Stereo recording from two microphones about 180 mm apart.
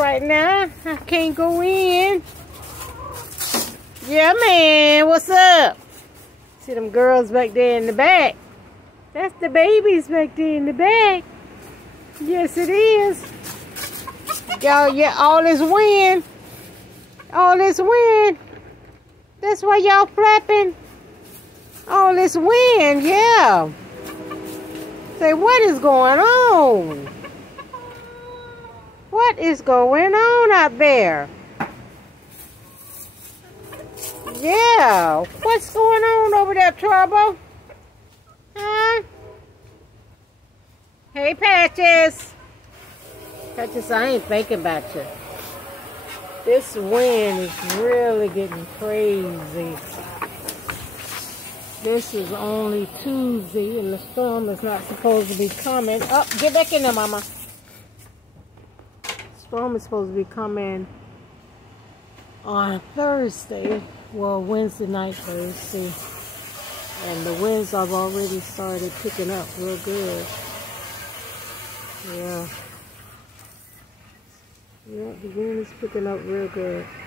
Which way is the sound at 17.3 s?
5° right (ahead or behind).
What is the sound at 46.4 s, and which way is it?
Speech, 5° left (ahead or behind).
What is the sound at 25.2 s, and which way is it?
Speech, 5° right (ahead or behind).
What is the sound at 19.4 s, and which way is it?
Speech, centre (ahead or behind).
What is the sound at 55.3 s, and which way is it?
Speech, 45° left (ahead or behind).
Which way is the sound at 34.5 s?
5° right (ahead or behind).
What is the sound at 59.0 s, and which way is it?
Speech, 15° left (ahead or behind).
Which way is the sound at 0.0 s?
10° left (ahead or behind).